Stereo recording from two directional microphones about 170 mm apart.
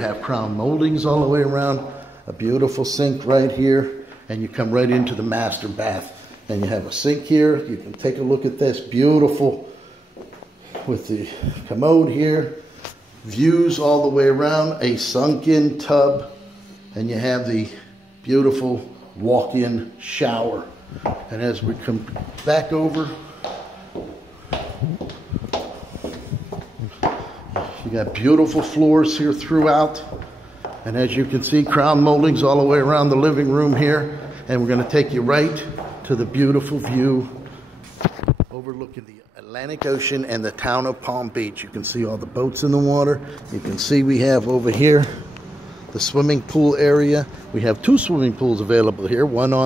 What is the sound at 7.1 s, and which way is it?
Speech, 25° right (ahead or behind).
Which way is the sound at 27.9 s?
5° right (ahead or behind).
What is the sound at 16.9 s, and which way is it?
Speech, centre (ahead or behind).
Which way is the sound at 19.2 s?
15° right (ahead or behind).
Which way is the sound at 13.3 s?
Centre (ahead or behind).